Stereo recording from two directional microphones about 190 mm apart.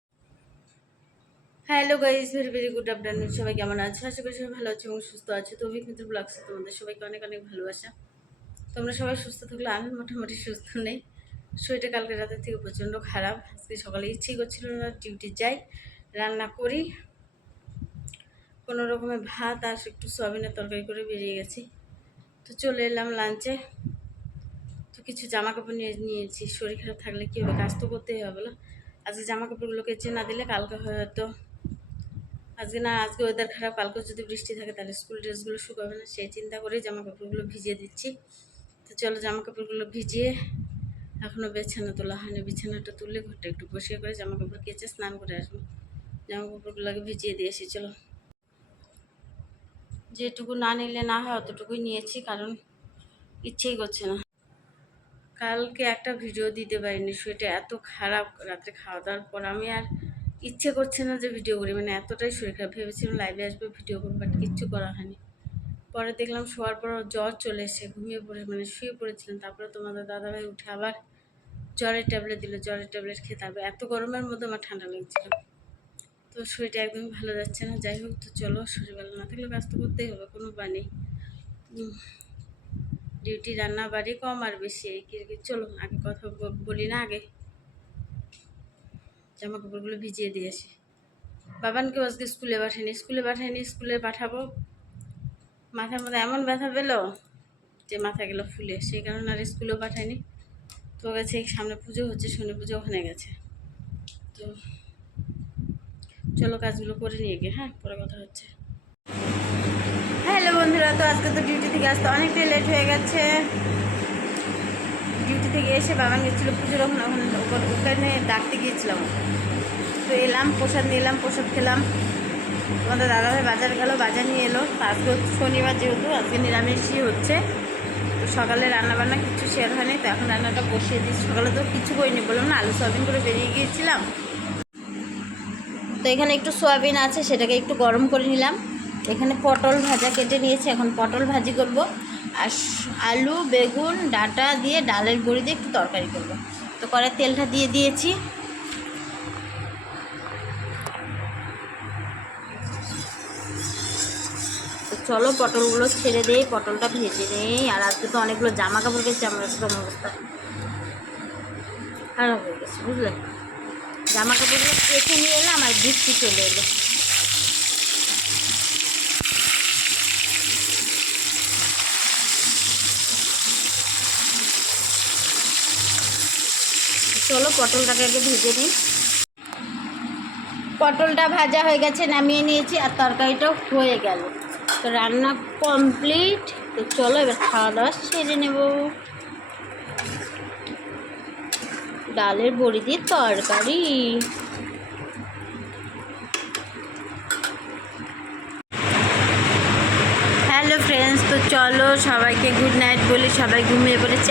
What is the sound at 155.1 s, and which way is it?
A woman's voice, 5° left (ahead or behind).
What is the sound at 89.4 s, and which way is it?
Speech, 15° right (ahead or behind).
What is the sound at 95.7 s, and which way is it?
Speech, 20° right (ahead or behind).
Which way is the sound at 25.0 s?
15° right (ahead or behind).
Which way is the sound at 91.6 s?
15° right (ahead or behind).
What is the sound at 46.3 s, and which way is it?
Speech, 15° right (ahead or behind).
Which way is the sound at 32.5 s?
10° right (ahead or behind).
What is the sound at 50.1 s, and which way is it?
Speech, 10° right (ahead or behind).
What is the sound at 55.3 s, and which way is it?
Speech, 10° right (ahead or behind).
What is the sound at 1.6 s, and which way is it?
A woman's voice, 10° right (ahead or behind).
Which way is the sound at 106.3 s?
10° right (ahead or behind).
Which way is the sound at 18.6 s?
10° right (ahead or behind).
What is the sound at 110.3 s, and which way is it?
Speech, 10° right (ahead or behind).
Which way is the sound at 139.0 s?
15° right (ahead or behind).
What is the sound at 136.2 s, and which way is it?
A woman's voice, centre (ahead or behind).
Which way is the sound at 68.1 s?
10° right (ahead or behind).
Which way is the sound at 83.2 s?
10° right (ahead or behind).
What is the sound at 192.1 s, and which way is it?
Speech, centre (ahead or behind).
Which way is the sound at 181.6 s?
Centre (ahead or behind).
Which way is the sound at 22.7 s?
15° right (ahead or behind).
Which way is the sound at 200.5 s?
10° right (ahead or behind).